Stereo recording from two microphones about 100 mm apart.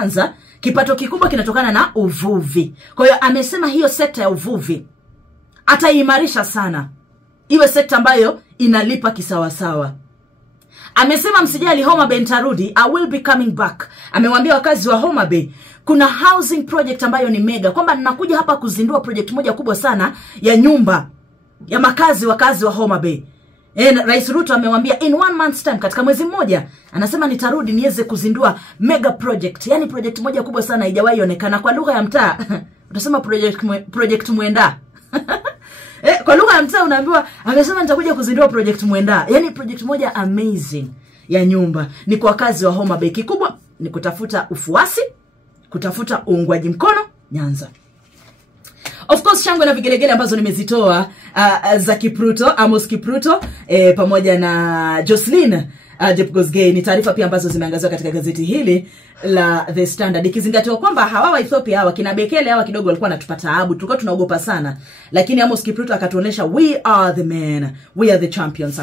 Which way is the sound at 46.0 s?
20° right (ahead or behind).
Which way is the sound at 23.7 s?
15° right (ahead or behind).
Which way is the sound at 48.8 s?
10° right (ahead or behind).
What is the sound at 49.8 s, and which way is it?
Speech, 20° right (ahead or behind).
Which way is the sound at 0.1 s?
15° right (ahead or behind).